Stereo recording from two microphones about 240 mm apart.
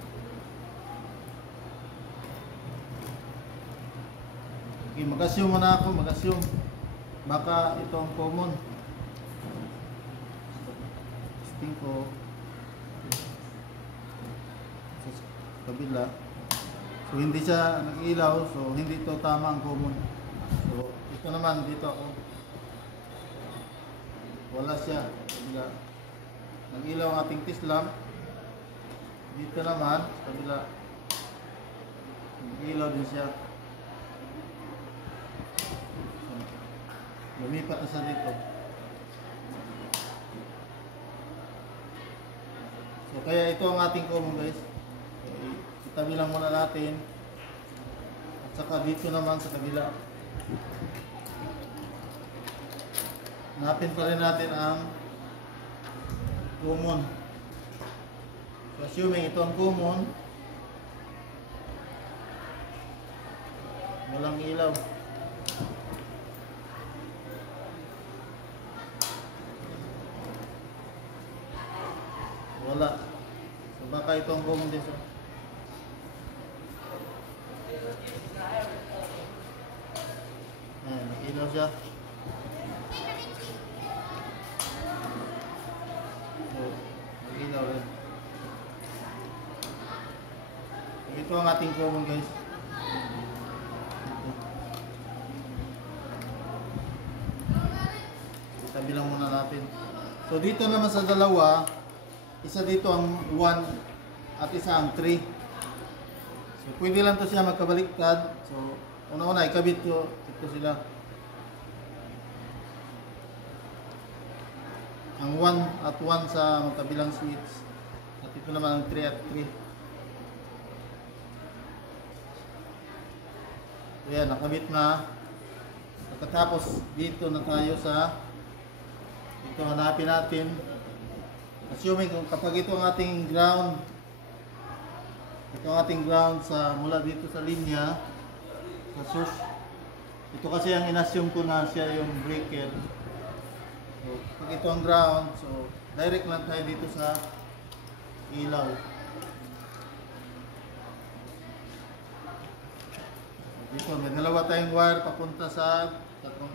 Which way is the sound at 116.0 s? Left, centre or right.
Left.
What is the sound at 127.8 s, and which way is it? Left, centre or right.
Speech, left.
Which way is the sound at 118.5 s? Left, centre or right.
Left.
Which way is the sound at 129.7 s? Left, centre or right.
Left.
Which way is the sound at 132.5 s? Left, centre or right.
Left.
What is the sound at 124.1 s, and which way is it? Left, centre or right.
Speech, left.